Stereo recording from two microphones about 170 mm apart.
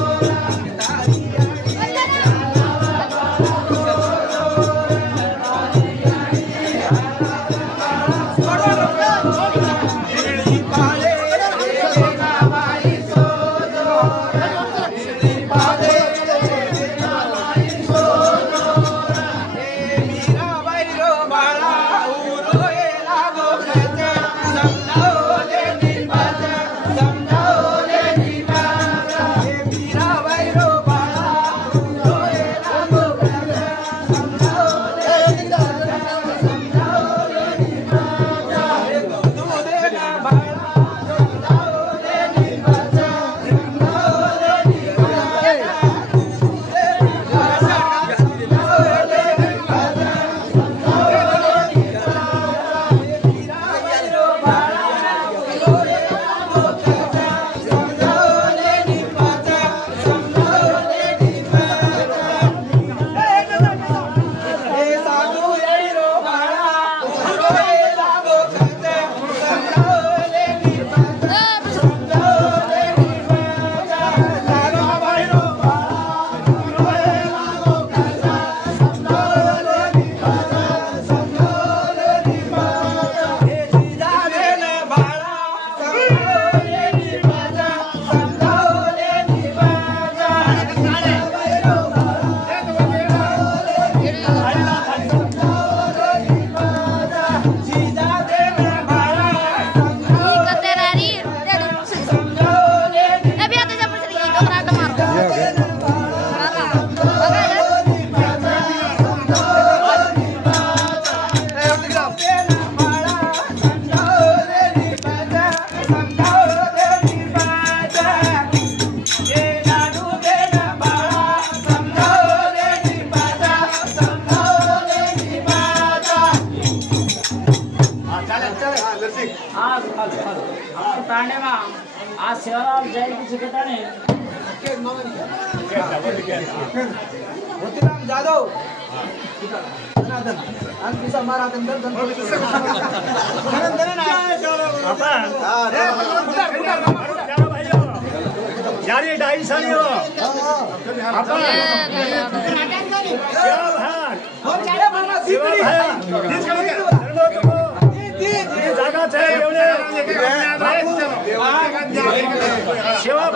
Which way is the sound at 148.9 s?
5° left (ahead or behind).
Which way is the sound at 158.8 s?
5° right (ahead or behind).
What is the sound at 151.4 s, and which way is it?
Chant, centre (ahead or behind).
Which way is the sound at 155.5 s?
10° right (ahead or behind).